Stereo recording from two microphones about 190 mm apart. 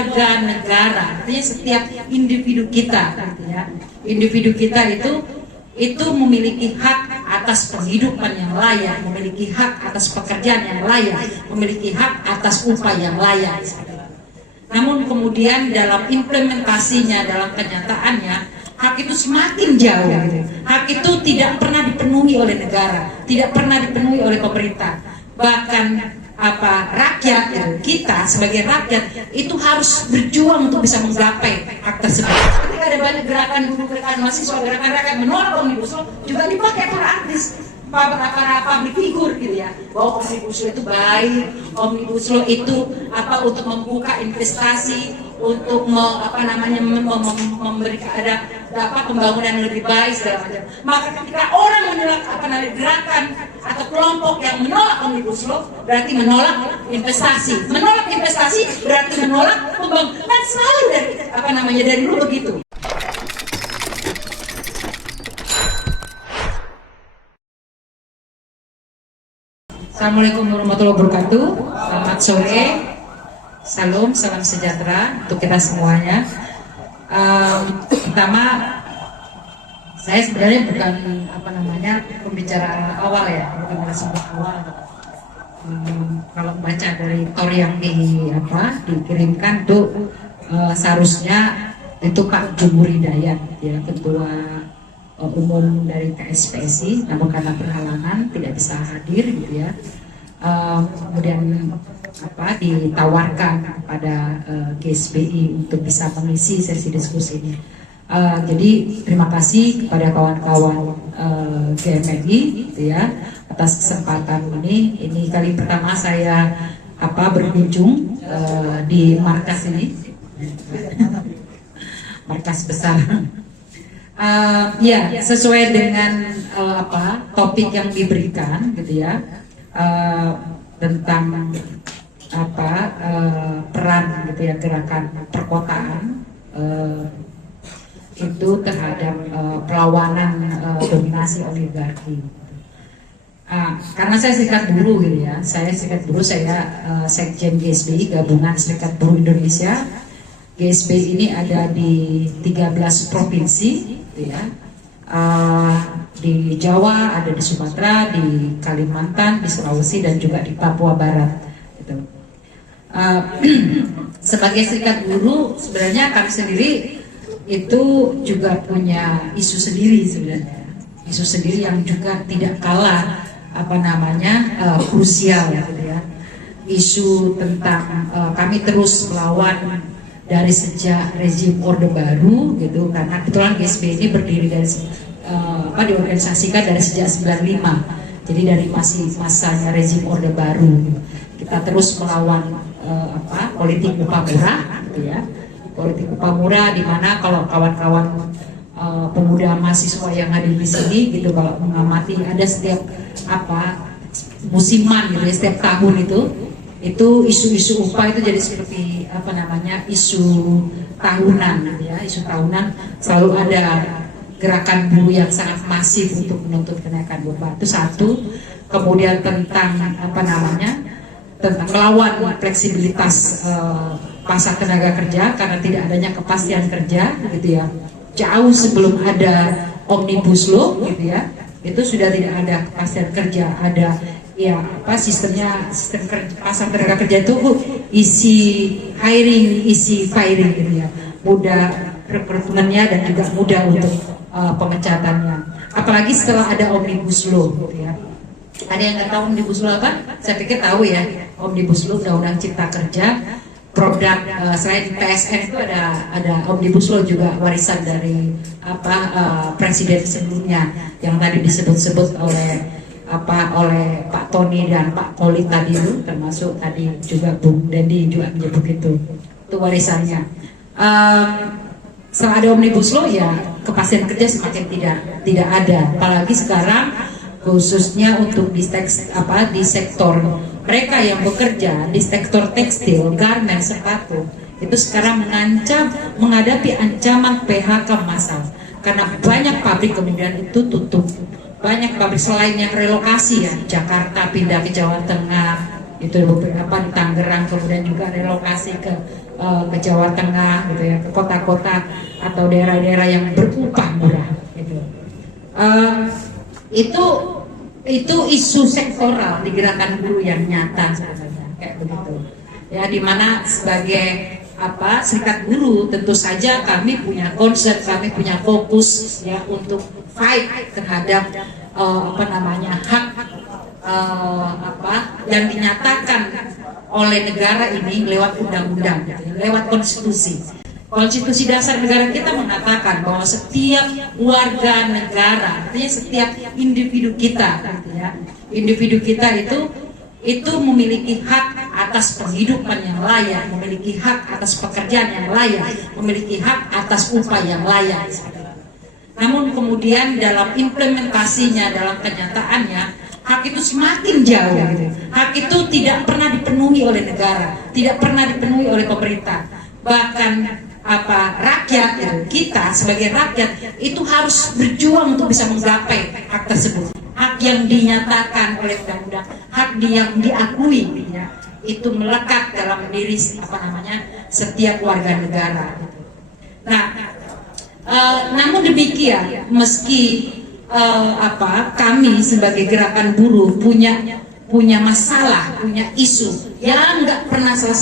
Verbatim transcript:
warga negara, artinya setiap individu kita, gitu ya. Individu kita itu itu memiliki hak atas penghidupan yang layak, memiliki hak atas pekerjaan yang layak, memiliki hak atas upah yang layak. Namun kemudian dalam implementasinya, dalam kenyataannya, hak itu semakin jauh. Hak itu tidak pernah dipenuhi oleh negara, tidak pernah dipenuhi oleh pemerintah. Bahkan apa rakyat, kita sebagai rakyat itu harus berjuang untuk bisa menggapai hak tersebut. Ketika ada banyak gerakan buruh, gerakan mahasiswa, gerakan rakyat menolak Omnibus Law, juga dipakai para artis, para para public figure gitu ya, bahwa Omnibus Law itu baik, Omnibus Law itu apa untuk membuka investasi, untuk me, apa namanya mem, mem, memberikan ada dapat pembangunan lebih baik segala macam. Maka ketika orang menolak apa namanya gerakan atau kelompok yang menolak Omnibus Law, berarti menolak investasi. Menolak investasi berarti menolak pembangunan. Kan selalu dari apa namanya dari dulu begitu. Assalamualaikum warahmatullahi wabarakatuh. Selamat sore. Salam, salam sejahtera untuk kita semuanya. Um, pertama, saya sebenarnya bukan apa namanya pembicara awal ya, bukan narasumber awal. Um, kalau membaca dari tor yang di apa dikirimkan tuh uh, seharusnya itu Pak Jumur Hidayat, ya, ketua uh, umum dari K S P S I, namun karena perhalangan tidak bisa hadir gitu ya. Uh, kemudian apa ditawarkan pada uh, G S B I untuk bisa mengisi sesi diskusi ini. Uh, jadi terima kasih kepada kawan-kawan uh, G M N I gitu ya atas kesempatan ini. Ini kali pertama saya apa berkunjung uh, di markas ini, markas besar. Uh, ya sesuai dengan uh, apa topik yang diberikan gitu ya. Uh, tentang apa uh, peran gitu ya gerakan perkotaan uh, itu terhadap uh, perlawanan uh, dominasi oligarki. Uh, karena saya serikat buruh gitu ya, saya serikat buruh, saya uh, Sekjen G S B I, Gabungan Serikat Buruh Indonesia. G S B I ini ada di tiga belas provinsi gitu ya. Uh, di Jawa, ada di Sumatera, di Kalimantan, di Sulawesi, dan juga di Papua Barat. Gitu. Uh, sebagai serikat buruh, sebenarnya kami sendiri itu juga punya isu sendiri sebenarnya, isu sendiri yang juga tidak kalah apa namanya uh, krusial gitu ya. Isu tentang uh, kami terus melawan dari sejak rezim Orde Baru gitu, karena kebetulan G S B I ini berdiri dari Uh, apa diorganisasikan dari sejak sembilan puluh lima, jadi dari masih masanya rezim Orde Baru kita terus melawan uh, apa politik upah murah gitu ya, politik upah murah di mana kalau kawan-kawan uh, pemuda mahasiswa yang hadir di sini gitu kalau mengamati ada setiap apa musiman gitu ya, setiap tahun itu itu isu-isu upah itu jadi seperti apa namanya isu tahunan gitu ya, isu tahunan selalu ada gerakan buruh yang sangat masif untuk menuntut kenaikan upah. Itu satu. Kemudian tentang apa namanya tentang melawan fleksibilitas uh, pasar tenaga kerja karena tidak adanya kepastian kerja gitu ya, jauh sebelum ada omnibus law gitu ya, itu sudah tidak ada kepastian kerja, ada ya apa sistemnya sistem kerja, pasar tenaga kerja itu isi hiring isi firing gitu ya, mudah rekrutmennya dan juga mudah untuk uh, pemecatannya, apalagi setelah ada omnibus law gitu ya. Ada yang nggak tahu omnibus law apa? Saya pikir tahu ya, omnibus law undang-undang cipta kerja, produk uh, selain P S N itu ada ada omnibus law juga warisan dari apa uh, presiden sebelumnya yang tadi disebut-sebut oleh apa oleh Pak Tony dan Pak Koli tadi itu, termasuk tadi juga Bung Dendi juga menyebut itu itu warisannya. Um, setelah ada omnibus law ya kepastian kerja semakin tidak tidak ada, apalagi sekarang khususnya untuk di teks, apa di sektor mereka yang bekerja di sektor tekstil, garment, sepatu itu sekarang mengancam menghadapi ancaman P H K massal karena banyak pabrik kemudian itu tutup, banyak pabrik selain yang relokasi ya, Jakarta pindah ke Jawa Tengah itu beberapa di Tangerang, kemudian juga relokasi ke uh, ke Jawa Tengah gitu ya, ke kota-kota atau daerah-daerah yang berupah murah gitu. Uh, itu itu isu sektoral di gerakan buruh yang nyata sebenarnya kayak begitu ya, dimana sebagai apa serikat buruh tentu saja kami punya concern, kami punya fokus ya untuk fight terhadap uh, apa namanya hak uh, apa yang dinyatakan oleh negara ini lewat undang-undang, lewat konstitusi. Konstitusi dasar negara kita mengatakan bahwa setiap warga negara, artinya setiap individu kita, gitu ya, individu kita itu itu memiliki hak atas penghidupan yang layak, memiliki hak atas pekerjaan yang layak, memiliki hak atas upah yang layak. Namun kemudian dalam implementasinya, dalam kenyataannya, hak itu semakin jauh. Gitu. Hak itu tidak pernah dipenuhi oleh negara, tidak pernah dipenuhi oleh pemerintah, bahkan apa rakyat ya, kita sebagai rakyat itu harus berjuang untuk bisa menggapai hak tersebut, hak yang dinyatakan oleh undang-undang, hak yang diakui ya, itu melekat dalam diri apa namanya setiap warga negara gitu. Nah e, namun demikian meski e, apa kami sebagai gerakan buruh punya punya masalah, punya isu yang nggak pernah selesai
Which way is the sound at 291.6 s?
35° right (ahead or behind).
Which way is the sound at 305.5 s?
35° right (ahead or behind).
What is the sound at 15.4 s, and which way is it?
A woman's voice, 35° right (ahead or behind).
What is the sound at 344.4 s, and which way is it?
A woman's voice, 35° right (ahead or behind).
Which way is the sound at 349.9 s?
35° right (ahead or behind).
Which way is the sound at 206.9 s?
35° right (ahead or behind).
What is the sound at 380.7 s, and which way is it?
Speech, 35° right (ahead or behind).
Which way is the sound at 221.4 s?
35° right (ahead or behind).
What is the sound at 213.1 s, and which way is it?
A woman's voice, 35° right (ahead or behind).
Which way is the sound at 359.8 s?
35° right (ahead or behind).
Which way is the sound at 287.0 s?
35° right (ahead or behind).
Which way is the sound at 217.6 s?
35° right (ahead or behind).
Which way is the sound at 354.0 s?
35° right (ahead or behind).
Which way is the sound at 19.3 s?
35° right (ahead or behind).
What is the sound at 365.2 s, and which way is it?
Speech, 35° right (ahead or behind).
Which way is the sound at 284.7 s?
35° right (ahead or behind).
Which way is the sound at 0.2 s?
35° right (ahead or behind).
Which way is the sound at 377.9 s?
35° right (ahead or behind).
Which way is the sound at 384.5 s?
35° right (ahead or behind).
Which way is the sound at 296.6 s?
35° right (ahead or behind).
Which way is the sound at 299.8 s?
35° right (ahead or behind).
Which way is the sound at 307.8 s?
35° right (ahead or behind).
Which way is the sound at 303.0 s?
35° right (ahead or behind).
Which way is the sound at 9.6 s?
35° right (ahead or behind).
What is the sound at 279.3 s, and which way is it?
A woman's voice, 35° right (ahead or behind).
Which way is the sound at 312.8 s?
35° right (ahead or behind).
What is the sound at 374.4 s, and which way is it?
Speech, 35° right (ahead or behind).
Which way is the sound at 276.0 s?
35° right (ahead or behind).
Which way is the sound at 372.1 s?
35° right (ahead or behind).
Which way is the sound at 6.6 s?
35° right (ahead or behind).